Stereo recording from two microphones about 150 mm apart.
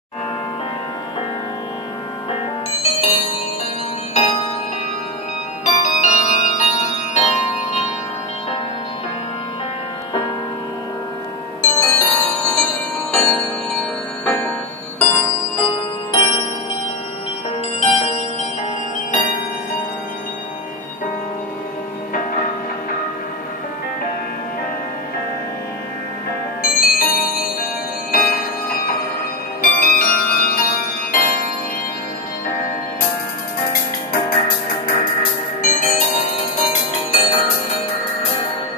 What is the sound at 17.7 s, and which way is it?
Music, 40° left (ahead or behind).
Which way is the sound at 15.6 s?
30° left (ahead or behind).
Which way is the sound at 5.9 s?
50° left (ahead or behind).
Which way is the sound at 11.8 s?
15° left (ahead or behind).